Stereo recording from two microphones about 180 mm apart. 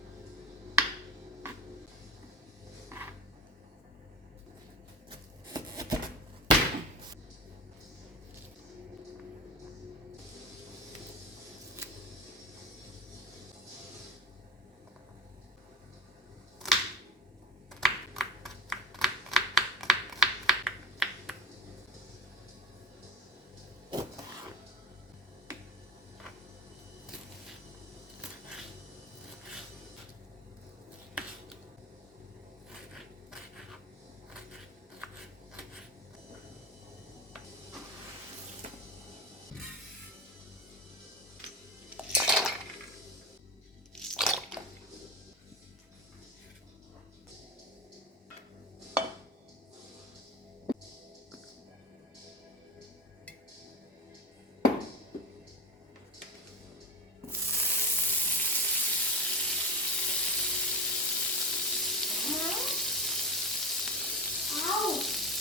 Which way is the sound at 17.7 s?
Centre (ahead or behind).